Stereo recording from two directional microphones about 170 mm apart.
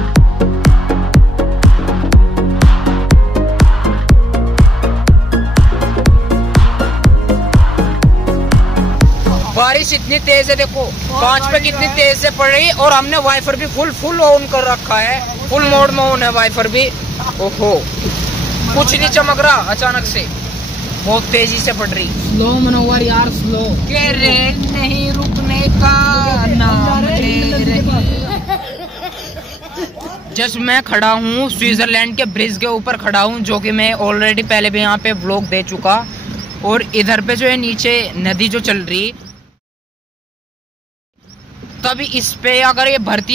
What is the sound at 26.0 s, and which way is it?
Speech, centre (ahead or behind).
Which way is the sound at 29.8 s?
Centre (ahead or behind).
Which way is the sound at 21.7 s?
15° left (ahead or behind).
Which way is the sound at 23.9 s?
5° left (ahead or behind).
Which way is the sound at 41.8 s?
5° left (ahead or behind).